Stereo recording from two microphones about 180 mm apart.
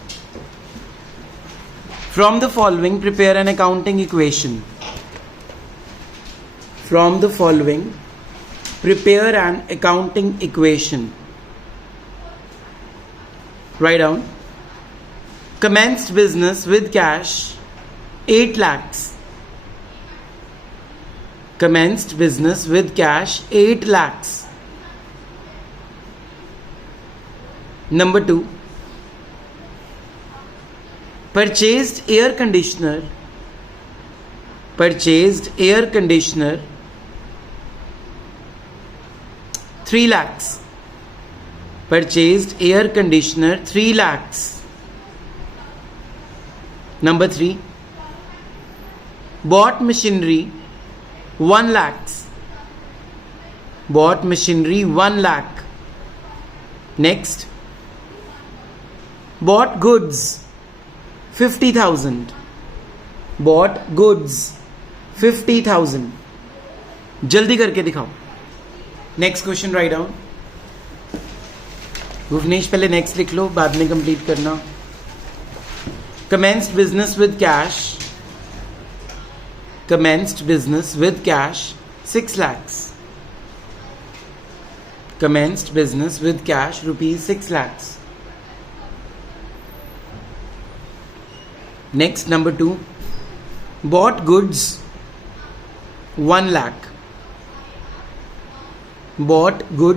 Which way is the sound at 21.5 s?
5° right (ahead or behind).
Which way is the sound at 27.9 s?
5° right (ahead or behind).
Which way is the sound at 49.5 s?
5° right (ahead or behind).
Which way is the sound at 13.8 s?
5° right (ahead or behind).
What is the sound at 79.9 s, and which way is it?
Speech, centre (ahead or behind).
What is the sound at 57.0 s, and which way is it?
Speech, centre (ahead or behind).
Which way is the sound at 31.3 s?
5° right (ahead or behind).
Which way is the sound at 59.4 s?
10° right (ahead or behind).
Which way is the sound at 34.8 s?
5° right (ahead or behind).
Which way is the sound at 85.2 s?
5° right (ahead or behind).